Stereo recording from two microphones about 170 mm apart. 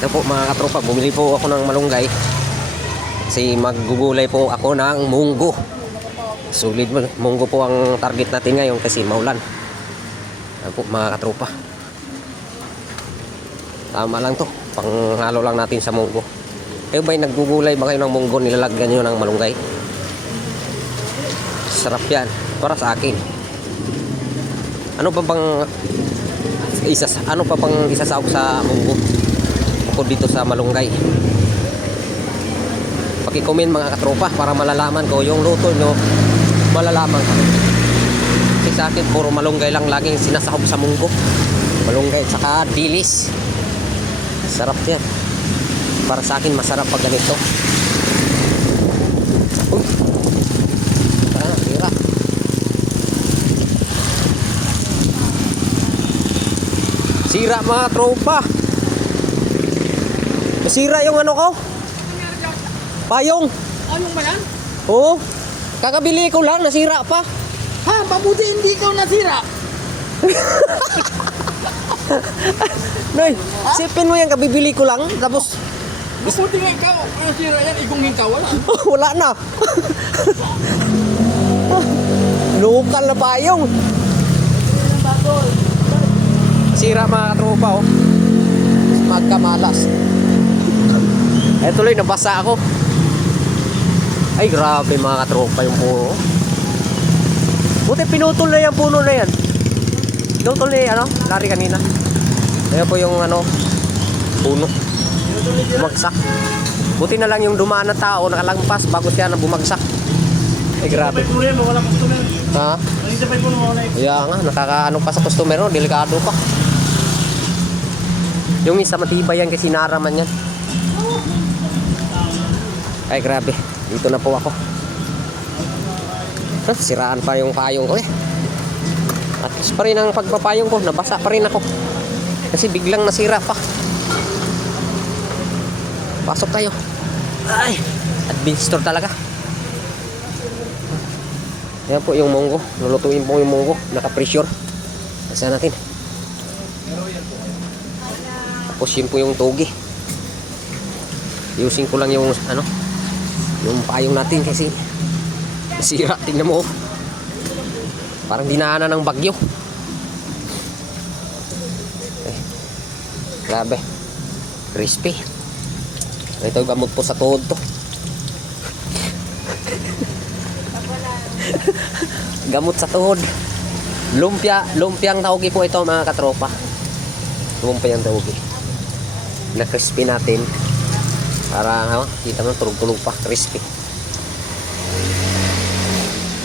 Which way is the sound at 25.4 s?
15° right (ahead or behind).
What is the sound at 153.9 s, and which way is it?
Speech, 15° right (ahead or behind).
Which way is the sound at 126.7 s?
20° right (ahead or behind).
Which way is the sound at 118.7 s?
10° left (ahead or behind).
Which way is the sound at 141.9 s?
10° right (ahead or behind).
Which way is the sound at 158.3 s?
20° right (ahead or behind).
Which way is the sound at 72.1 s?
10° right (ahead or behind).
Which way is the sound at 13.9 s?
10° right (ahead or behind).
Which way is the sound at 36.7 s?
5° right (ahead or behind).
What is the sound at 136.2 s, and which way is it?
Speech, 25° right (ahead or behind).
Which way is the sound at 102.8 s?
10° left (ahead or behind).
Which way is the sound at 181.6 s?
10° right (ahead or behind).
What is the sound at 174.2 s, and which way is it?
Speech, 10° right (ahead or behind).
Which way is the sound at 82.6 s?
20° right (ahead or behind).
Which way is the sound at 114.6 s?
5° right (ahead or behind).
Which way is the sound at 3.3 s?
5° right (ahead or behind).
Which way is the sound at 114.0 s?
25° right (ahead or behind).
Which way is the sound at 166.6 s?
20° right (ahead or behind).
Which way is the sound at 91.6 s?
10° right (ahead or behind).